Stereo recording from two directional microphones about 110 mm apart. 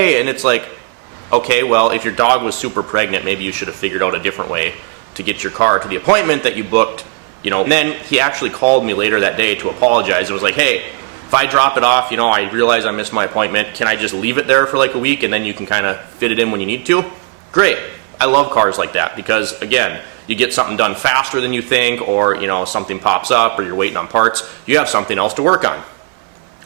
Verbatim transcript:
And it's like, okay, well, if your dog was super pregnant, maybe you should have figured out a different way to get your car to the appointment that you booked, you know. And then he actually called me later that day to apologize. It was like, hey, if I drop it off, you know, I realize I missed my appointment. Can I just leave it there for like a week and then you can kind of fit it in when you need to? Great. I love cars like that because, again, you get something done faster than you think, or, you know, something pops up or you're waiting on parts. You have something else to work on.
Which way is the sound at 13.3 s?
15° right (ahead or behind).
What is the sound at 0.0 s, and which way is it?
A man's voice, 15° right (ahead or behind).